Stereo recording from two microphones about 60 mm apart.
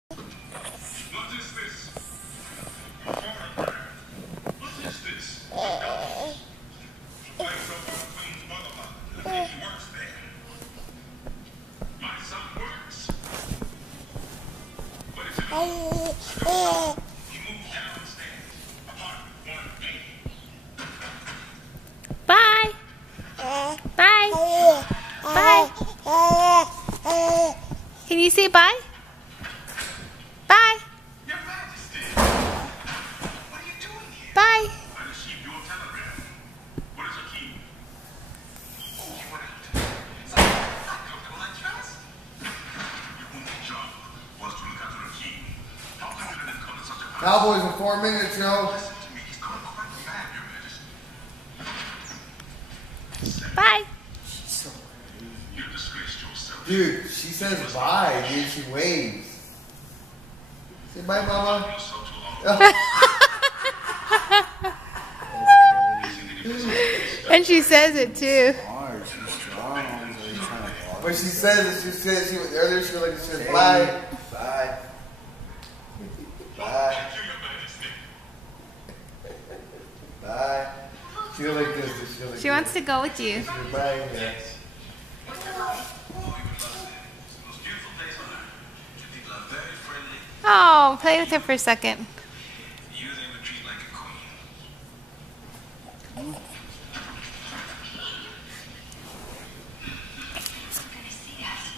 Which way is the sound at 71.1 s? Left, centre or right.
Left.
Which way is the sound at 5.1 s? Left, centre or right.
Centre.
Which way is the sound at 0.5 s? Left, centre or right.
Centre.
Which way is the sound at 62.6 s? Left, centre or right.
Centre.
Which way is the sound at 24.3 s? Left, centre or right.
Centre.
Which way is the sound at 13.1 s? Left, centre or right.
Right.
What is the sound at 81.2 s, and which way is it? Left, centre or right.
Music, centre.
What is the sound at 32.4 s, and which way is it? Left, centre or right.
Thump, centre.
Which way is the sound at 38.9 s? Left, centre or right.
Centre.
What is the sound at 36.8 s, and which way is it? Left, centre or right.
Dog, left.